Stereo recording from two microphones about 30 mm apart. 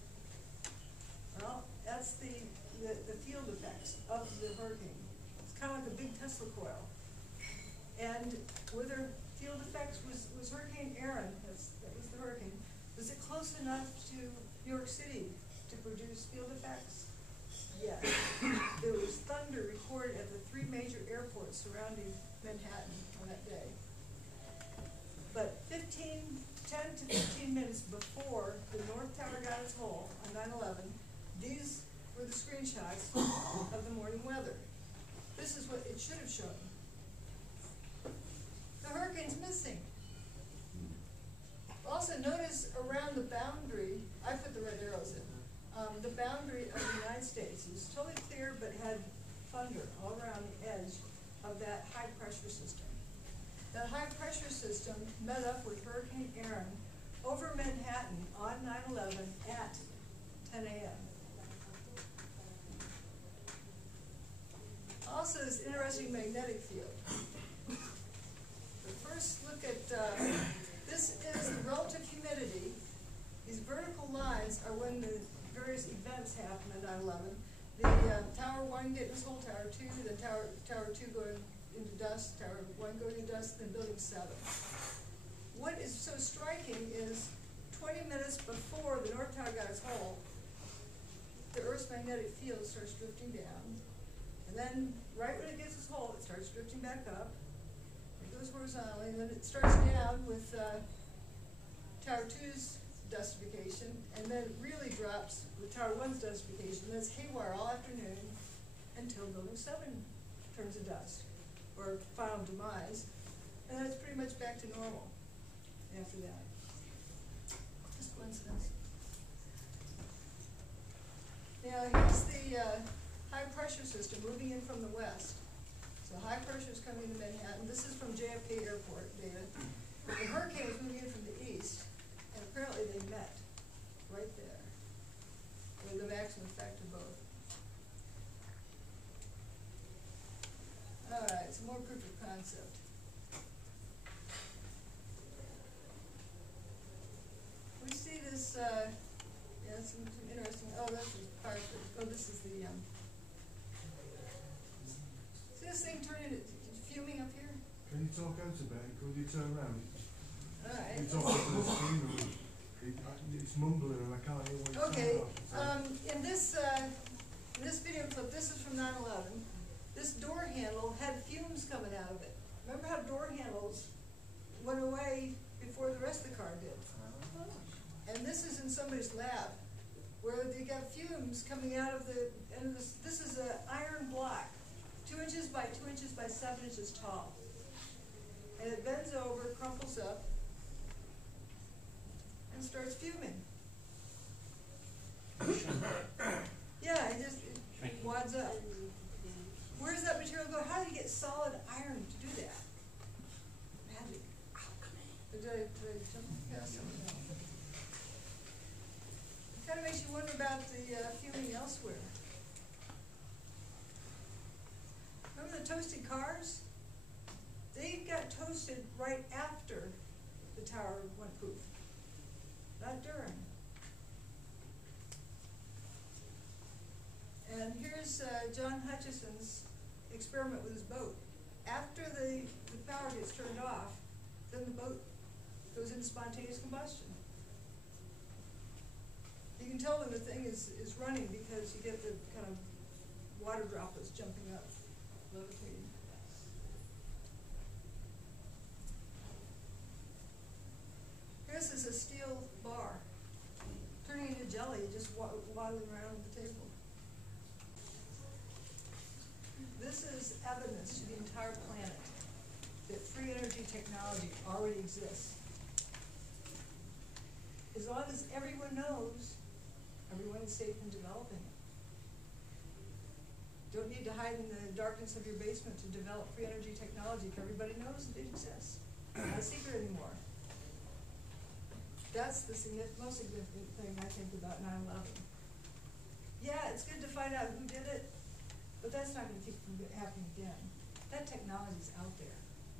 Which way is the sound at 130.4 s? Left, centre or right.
Centre.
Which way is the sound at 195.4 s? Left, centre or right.
Right.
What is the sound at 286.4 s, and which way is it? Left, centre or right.
A woman's voice, centre.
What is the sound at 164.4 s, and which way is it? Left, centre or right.
A woman's voice, centre.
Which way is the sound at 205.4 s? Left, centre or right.
Centre.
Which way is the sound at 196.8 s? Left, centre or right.
Centre.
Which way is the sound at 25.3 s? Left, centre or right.
Centre.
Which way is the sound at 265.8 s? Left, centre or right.
Centre.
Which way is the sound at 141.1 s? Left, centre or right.
Centre.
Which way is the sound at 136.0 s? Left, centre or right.
Centre.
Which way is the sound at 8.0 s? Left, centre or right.
Centre.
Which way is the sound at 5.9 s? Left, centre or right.
Centre.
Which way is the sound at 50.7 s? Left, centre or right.
Centre.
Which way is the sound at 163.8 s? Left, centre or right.
Centre.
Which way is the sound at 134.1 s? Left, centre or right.
Centre.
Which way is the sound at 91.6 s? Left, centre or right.
Centre.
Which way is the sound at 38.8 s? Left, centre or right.
Centre.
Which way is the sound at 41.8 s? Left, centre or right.
Centre.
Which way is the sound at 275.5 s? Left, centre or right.
Left.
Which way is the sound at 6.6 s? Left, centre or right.
Centre.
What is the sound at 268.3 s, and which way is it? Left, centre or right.
A woman's voice, centre.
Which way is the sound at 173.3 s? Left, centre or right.
Centre.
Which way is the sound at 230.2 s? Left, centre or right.
Centre.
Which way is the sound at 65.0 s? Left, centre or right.
Centre.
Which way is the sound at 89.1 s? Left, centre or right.
Centre.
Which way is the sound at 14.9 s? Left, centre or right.
Centre.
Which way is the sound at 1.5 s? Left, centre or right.
Centre.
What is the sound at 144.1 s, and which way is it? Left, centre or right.
Dishes, centre.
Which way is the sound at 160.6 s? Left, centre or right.
Centre.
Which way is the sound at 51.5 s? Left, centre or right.
Centre.